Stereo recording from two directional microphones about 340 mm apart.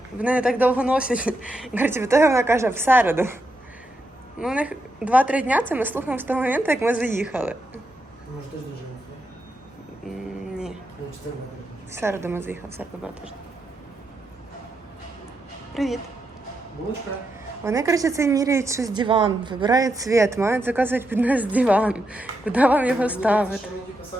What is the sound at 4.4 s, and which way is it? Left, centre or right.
Speech, centre.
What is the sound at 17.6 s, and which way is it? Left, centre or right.
A woman's voice, centre.